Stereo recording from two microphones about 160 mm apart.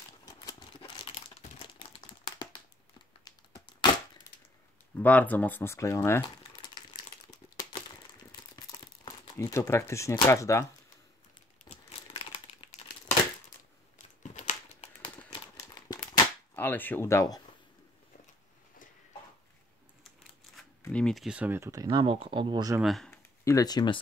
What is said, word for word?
Bardzo mocno sklejone. I to praktycznie każda. Ale się udało. Limitki sobie tutaj na bok odłożymy i lecimy z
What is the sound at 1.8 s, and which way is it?
Crumpling, 30° left (ahead or behind).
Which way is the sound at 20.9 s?
Centre (ahead or behind).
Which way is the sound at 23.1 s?
20° left (ahead or behind).